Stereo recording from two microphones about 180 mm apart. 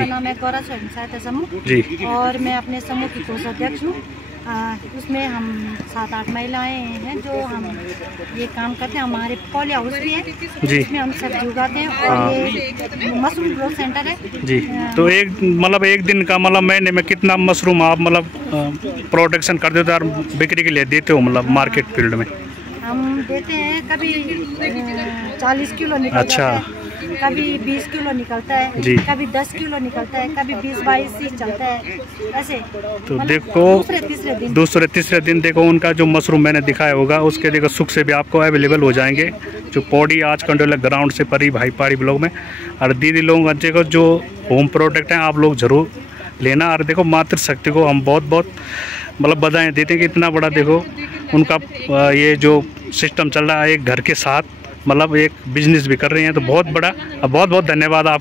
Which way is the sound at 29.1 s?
20° right (ahead or behind).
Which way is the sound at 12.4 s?
70° right (ahead or behind).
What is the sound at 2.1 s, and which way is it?
Speech, 20° right (ahead or behind).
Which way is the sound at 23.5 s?
20° right (ahead or behind).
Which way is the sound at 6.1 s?
20° right (ahead or behind).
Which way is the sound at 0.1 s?
20° right (ahead or behind).